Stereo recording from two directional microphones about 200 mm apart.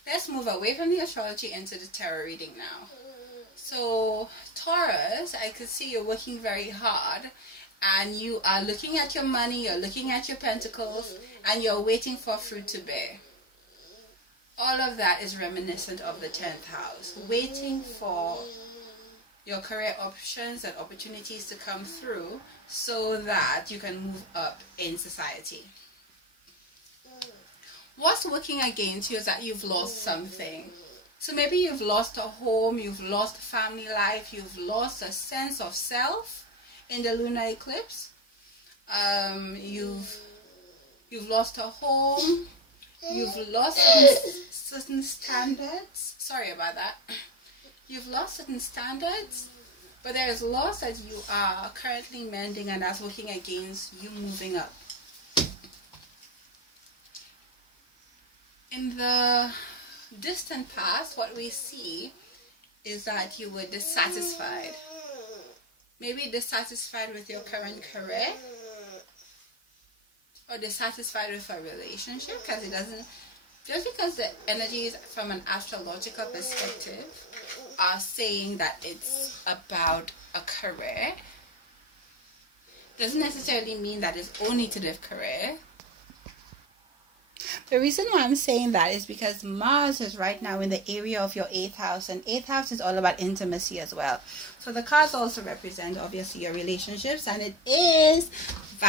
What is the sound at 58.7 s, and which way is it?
Speech, 45° left (ahead or behind).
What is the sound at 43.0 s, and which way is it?
Speech, 50° left (ahead or behind).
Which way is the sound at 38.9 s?
50° left (ahead or behind).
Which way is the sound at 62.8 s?
50° left (ahead or behind).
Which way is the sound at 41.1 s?
50° left (ahead or behind).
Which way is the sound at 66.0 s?
50° left (ahead or behind).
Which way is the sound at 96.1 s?
35° left (ahead or behind).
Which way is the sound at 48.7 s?
50° left (ahead or behind).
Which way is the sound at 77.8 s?
45° left (ahead or behind).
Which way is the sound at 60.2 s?
50° left (ahead or behind).